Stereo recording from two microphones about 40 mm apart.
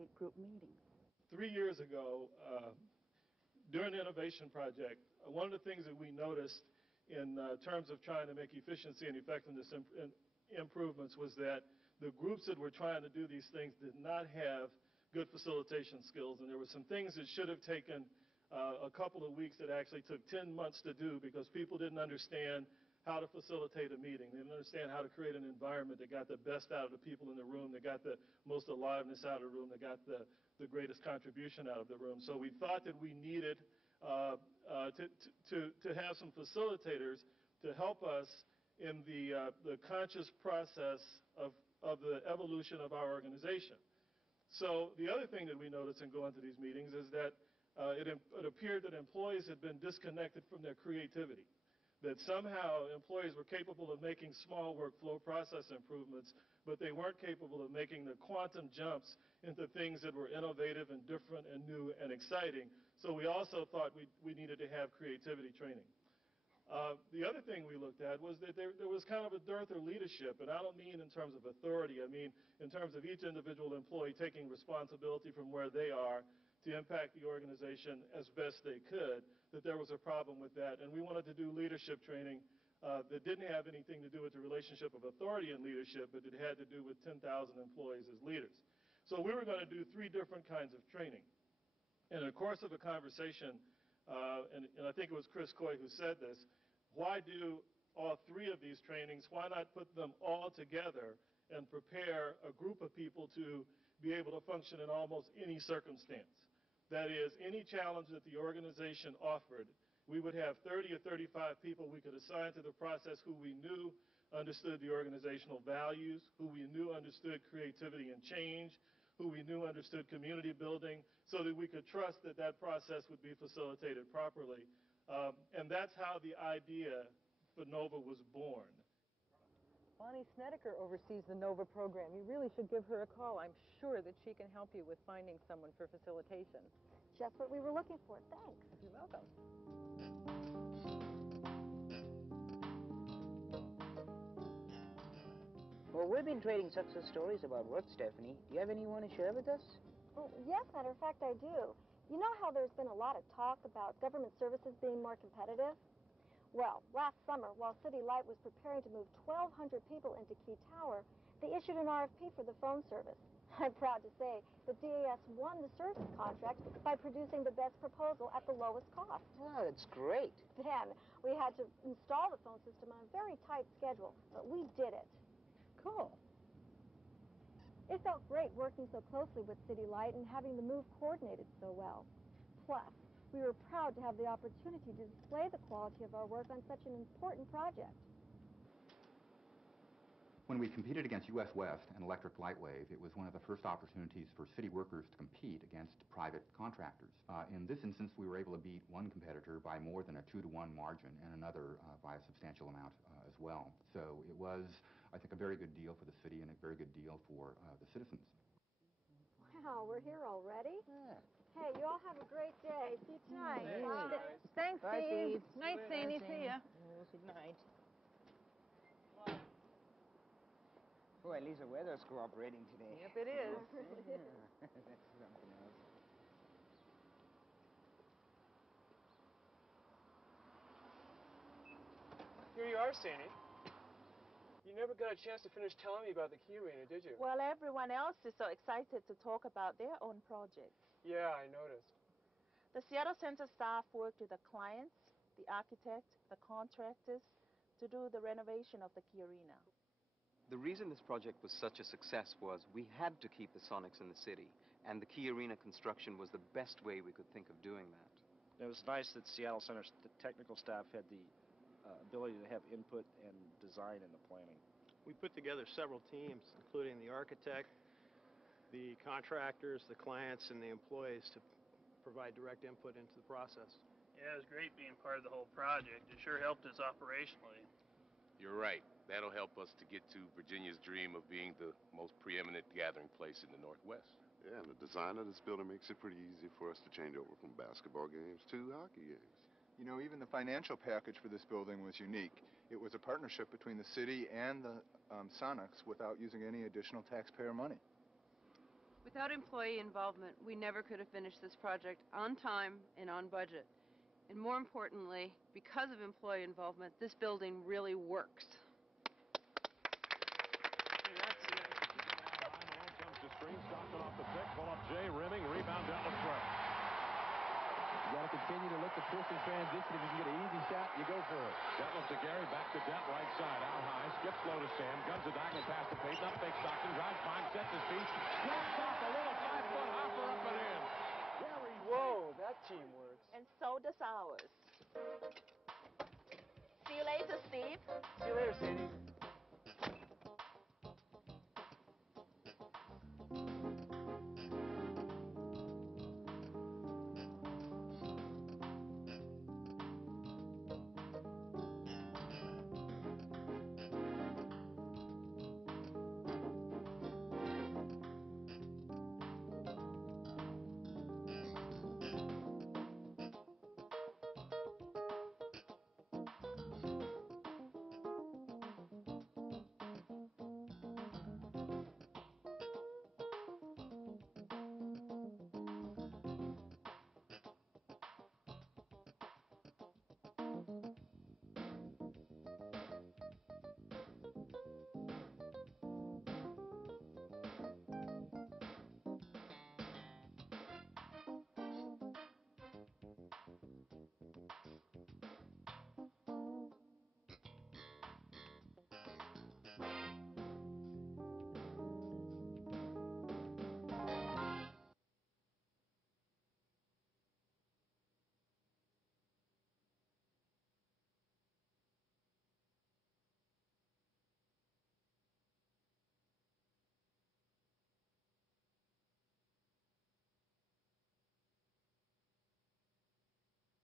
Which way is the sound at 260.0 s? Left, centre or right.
Centre.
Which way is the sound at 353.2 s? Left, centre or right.
Centre.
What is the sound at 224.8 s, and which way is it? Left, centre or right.
Bee, centre.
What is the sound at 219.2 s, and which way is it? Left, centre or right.
Cupboard open or close, centre.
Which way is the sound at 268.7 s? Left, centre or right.
Centre.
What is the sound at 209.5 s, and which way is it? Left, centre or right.
Speech, centre.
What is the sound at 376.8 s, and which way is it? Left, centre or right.
Music, centre.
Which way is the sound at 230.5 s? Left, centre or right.
Centre.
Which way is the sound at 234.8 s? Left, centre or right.
Centre.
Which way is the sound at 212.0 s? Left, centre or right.
Centre.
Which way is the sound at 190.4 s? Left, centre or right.
Centre.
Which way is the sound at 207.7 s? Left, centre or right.
Centre.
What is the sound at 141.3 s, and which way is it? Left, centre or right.
Music, centre.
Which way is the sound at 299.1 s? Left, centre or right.
Centre.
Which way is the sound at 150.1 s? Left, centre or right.
Centre.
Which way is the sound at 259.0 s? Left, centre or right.
Centre.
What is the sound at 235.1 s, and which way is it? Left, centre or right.
Speech, centre.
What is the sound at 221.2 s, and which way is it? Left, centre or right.
Speech, centre.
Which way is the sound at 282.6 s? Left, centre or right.
Centre.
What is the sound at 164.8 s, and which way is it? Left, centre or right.
Speech, centre.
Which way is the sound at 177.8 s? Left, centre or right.
Centre.